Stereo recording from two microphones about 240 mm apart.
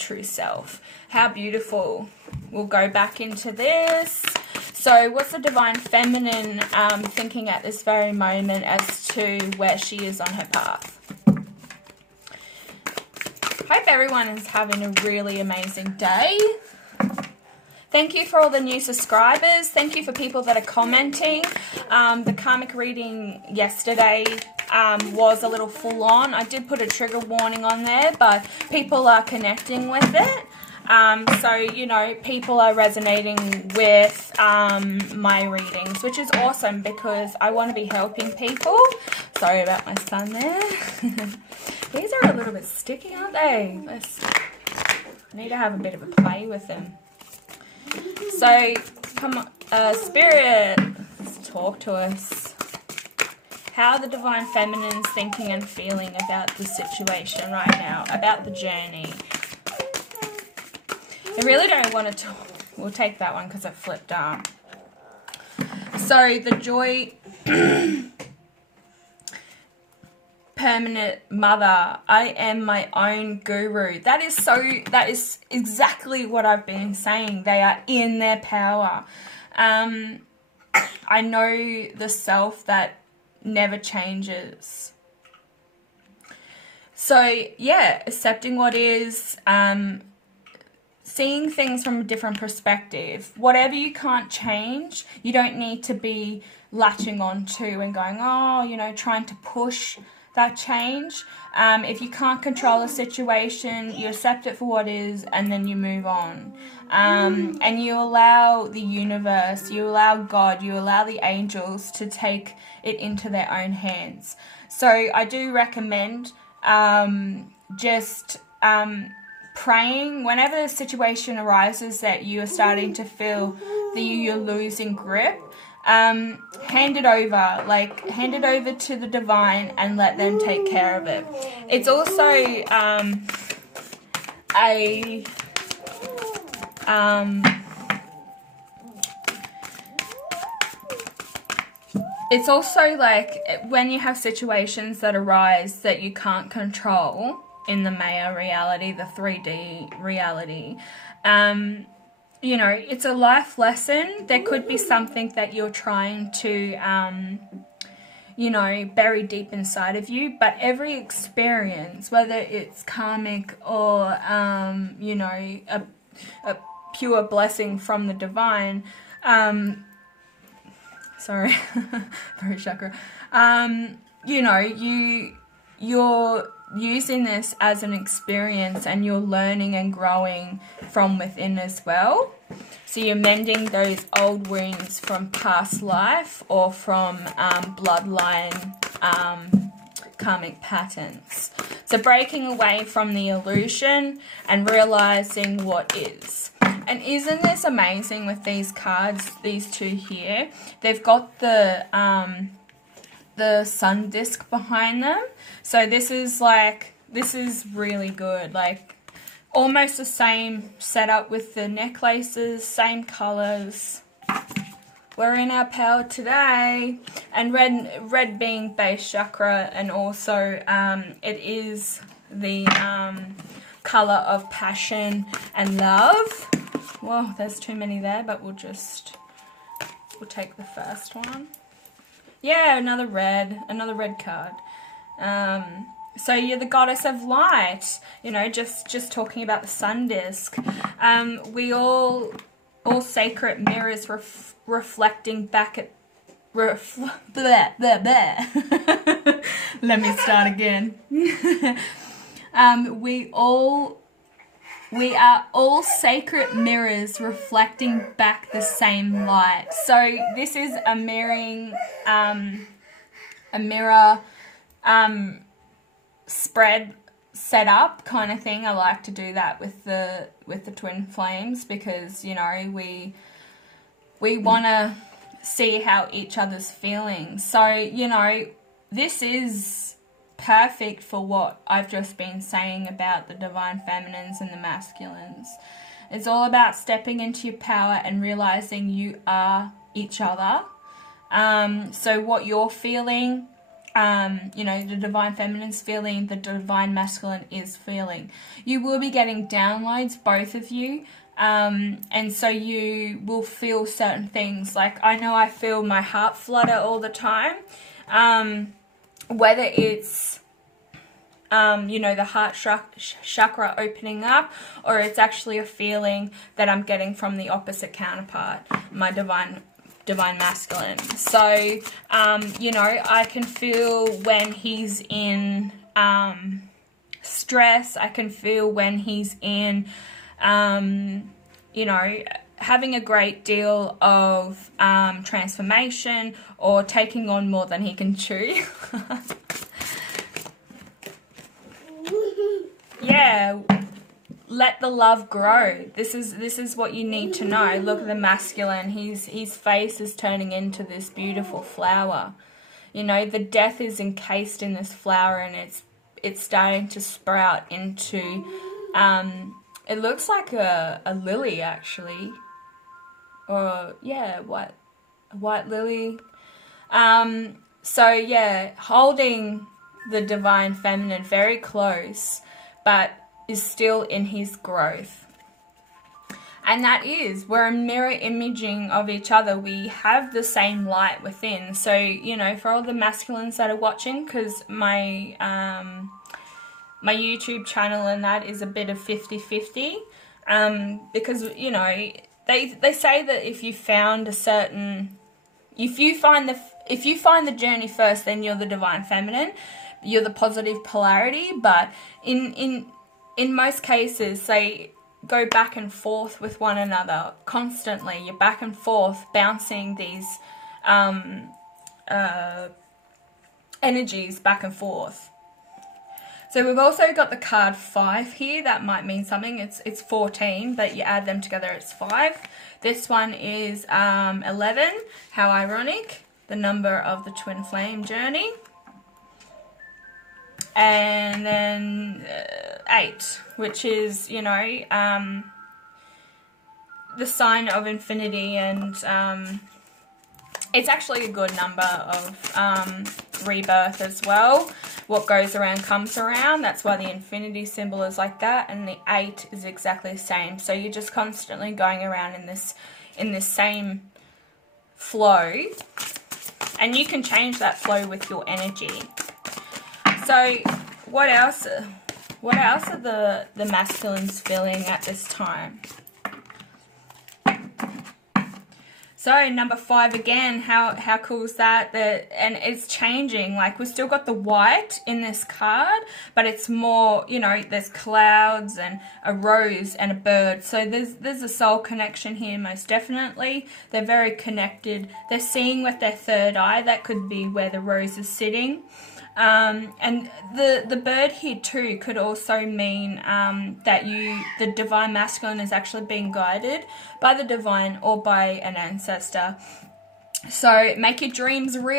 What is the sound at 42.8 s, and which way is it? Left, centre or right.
Speech, left.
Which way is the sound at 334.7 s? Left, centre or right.
Left.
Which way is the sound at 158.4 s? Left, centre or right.
Centre.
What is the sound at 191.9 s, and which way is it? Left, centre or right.
A woman's voice, left.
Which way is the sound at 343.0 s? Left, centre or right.
Left.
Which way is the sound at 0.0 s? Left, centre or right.
Left.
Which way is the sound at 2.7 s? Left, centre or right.
Left.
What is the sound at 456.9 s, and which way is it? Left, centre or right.
Speech, left.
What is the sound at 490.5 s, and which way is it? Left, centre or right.
Speech, left.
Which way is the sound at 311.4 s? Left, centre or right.
Left.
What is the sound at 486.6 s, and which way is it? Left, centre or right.
Speech, left.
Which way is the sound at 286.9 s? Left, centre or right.
Left.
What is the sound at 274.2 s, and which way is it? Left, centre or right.
Speech, centre.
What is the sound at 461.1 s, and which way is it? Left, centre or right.
Speech, left.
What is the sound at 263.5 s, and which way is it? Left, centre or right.
A woman's voice, centre.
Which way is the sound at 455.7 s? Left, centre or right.
Centre.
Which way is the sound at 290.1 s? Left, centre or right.
Centre.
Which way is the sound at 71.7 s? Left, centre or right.
Left.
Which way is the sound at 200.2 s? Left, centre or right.
Left.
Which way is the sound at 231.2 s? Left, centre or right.
Left.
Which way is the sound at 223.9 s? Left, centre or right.
Left.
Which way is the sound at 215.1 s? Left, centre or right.
Left.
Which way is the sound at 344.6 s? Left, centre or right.
Left.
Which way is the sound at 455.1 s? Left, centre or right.
Left.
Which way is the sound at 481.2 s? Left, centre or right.
Left.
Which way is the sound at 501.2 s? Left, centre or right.
Left.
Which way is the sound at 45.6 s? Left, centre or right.
Left.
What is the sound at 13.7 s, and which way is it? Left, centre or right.
Speech, left.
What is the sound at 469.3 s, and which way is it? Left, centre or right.
Speech, left.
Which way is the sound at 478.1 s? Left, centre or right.
Left.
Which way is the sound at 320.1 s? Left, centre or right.
Left.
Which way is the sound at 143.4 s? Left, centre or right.
Centre.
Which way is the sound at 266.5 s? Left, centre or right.
Centre.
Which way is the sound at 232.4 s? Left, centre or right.
Left.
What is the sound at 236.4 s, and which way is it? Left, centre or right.
Speech, left.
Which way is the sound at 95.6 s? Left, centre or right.
Centre.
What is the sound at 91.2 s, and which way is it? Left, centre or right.
Speech, left.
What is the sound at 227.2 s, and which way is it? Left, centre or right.
Speech, left.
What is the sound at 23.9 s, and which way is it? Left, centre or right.
Speech, left.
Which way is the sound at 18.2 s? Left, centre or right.
Left.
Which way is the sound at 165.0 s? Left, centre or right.
Left.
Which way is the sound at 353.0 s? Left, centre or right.
Left.